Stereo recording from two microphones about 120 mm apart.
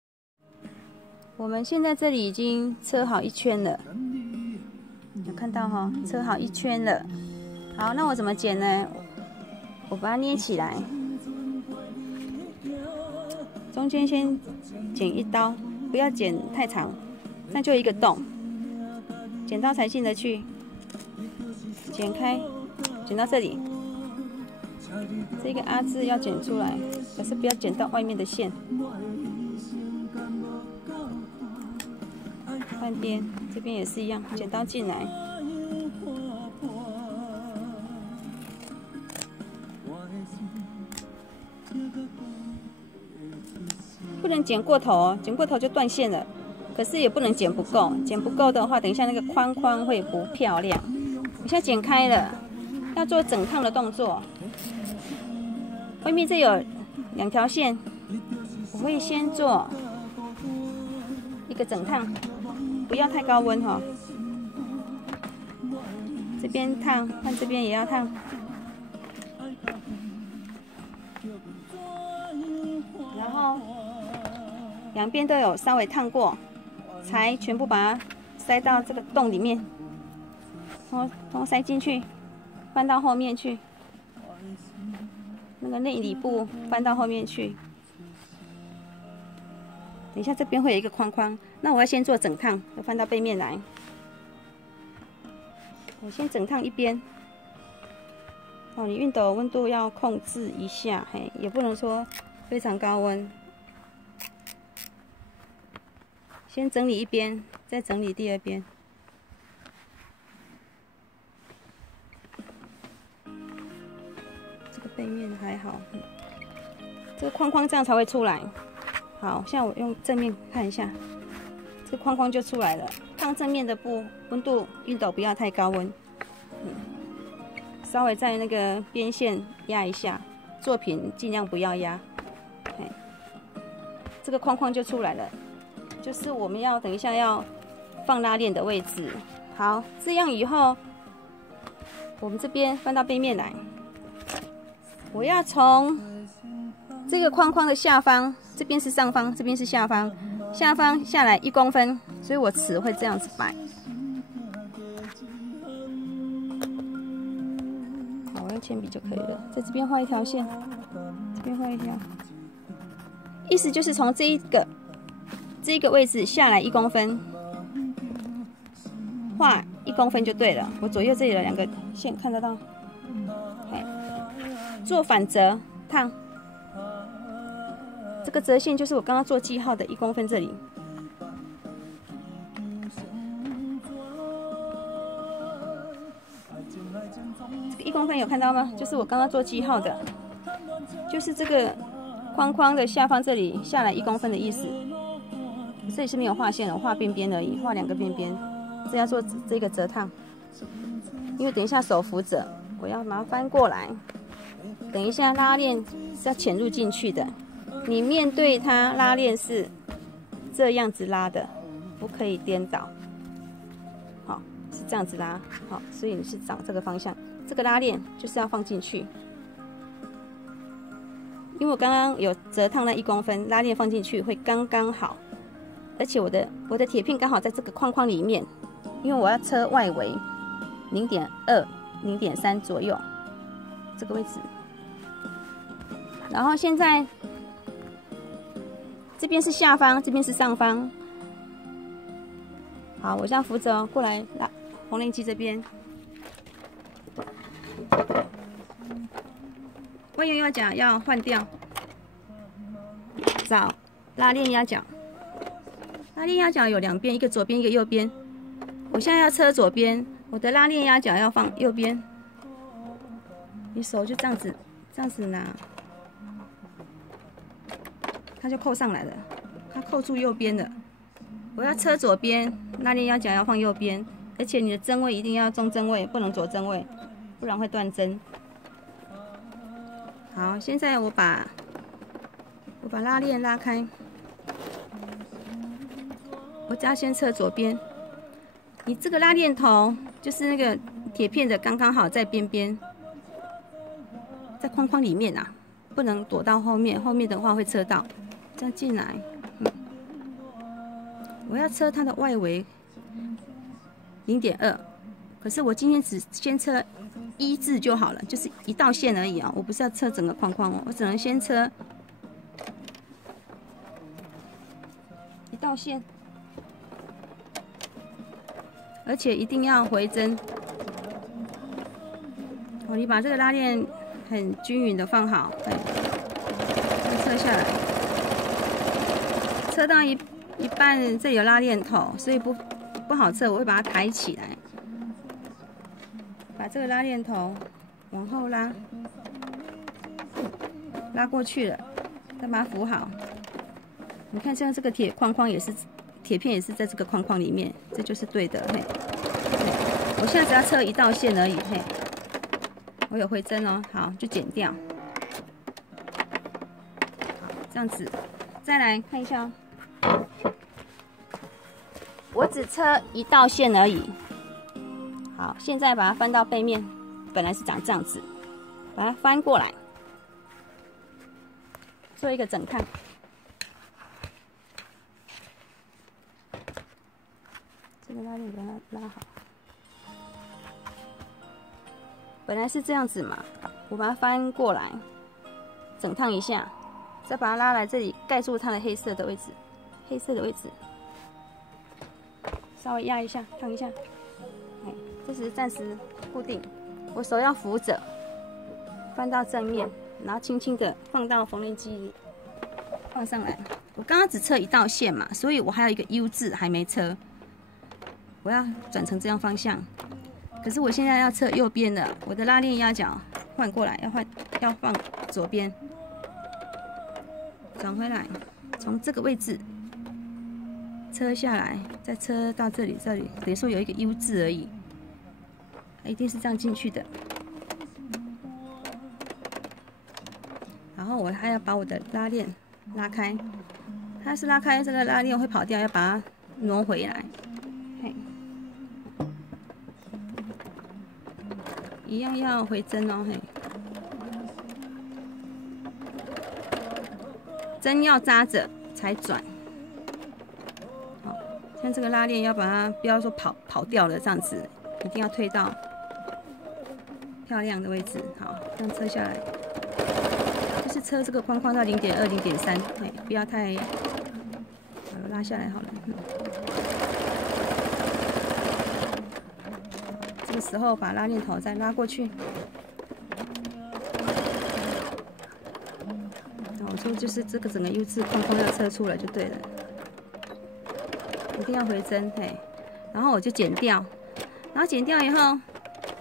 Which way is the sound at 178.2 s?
40° left (ahead or behind).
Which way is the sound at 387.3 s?
25° left (ahead or behind).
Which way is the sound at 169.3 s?
60° left (ahead or behind).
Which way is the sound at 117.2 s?
80° left.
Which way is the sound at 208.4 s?
45° left (ahead or behind).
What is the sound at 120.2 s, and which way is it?
A woman's voice, 85° left.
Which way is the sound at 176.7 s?
30° right (ahead or behind).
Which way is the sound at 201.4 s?
30° left (ahead or behind).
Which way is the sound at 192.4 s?
40° left (ahead or behind).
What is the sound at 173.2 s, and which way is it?
Music, 30° right (ahead or behind).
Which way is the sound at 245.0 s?
85° left.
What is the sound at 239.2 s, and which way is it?
A woman's voice, 35° left (ahead or behind).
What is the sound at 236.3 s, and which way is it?
A woman's voice, 35° left (ahead or behind).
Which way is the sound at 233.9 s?
30° left (ahead or behind).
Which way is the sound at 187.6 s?
70° left (ahead or behind).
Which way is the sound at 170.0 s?
60° left (ahead or behind).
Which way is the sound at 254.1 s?
70° left (ahead or behind).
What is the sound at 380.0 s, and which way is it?
Music, 40° right (ahead or behind).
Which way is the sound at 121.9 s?
55° left (ahead or behind).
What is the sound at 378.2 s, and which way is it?
Speech, 25° left (ahead or behind).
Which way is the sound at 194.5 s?
50° right (ahead or behind).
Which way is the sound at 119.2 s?
60° left (ahead or behind).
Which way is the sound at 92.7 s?
70° left (ahead or behind).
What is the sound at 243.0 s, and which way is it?
Speech, 40° left (ahead or behind).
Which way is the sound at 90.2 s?
60° left (ahead or behind).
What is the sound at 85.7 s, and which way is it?
A woman's voice, 45° left (ahead or behind).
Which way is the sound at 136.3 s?
55° left (ahead or behind).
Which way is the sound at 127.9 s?
55° left (ahead or behind).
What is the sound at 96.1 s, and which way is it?
Speech, 80° left.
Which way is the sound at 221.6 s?
50° left (ahead or behind).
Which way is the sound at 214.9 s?
45° left (ahead or behind).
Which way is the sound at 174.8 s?
55° left (ahead or behind).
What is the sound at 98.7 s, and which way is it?
A woman's voice, 65° left (ahead or behind).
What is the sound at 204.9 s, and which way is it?
A woman's voice, 35° left (ahead or behind).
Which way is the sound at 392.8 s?
50° left (ahead or behind).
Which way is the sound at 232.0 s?
35° left (ahead or behind).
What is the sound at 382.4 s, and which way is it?
A woman's voice, 40° left (ahead or behind).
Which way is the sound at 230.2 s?
45° right (ahead or behind).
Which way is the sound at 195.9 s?
40° left (ahead or behind).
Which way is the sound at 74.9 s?
65° left (ahead or behind).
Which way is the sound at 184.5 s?
30° right (ahead or behind).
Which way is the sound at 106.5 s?
90° left.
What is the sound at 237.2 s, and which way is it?
Music, 35° right (ahead or behind).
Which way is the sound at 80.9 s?
55° left (ahead or behind).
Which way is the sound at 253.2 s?
80° right.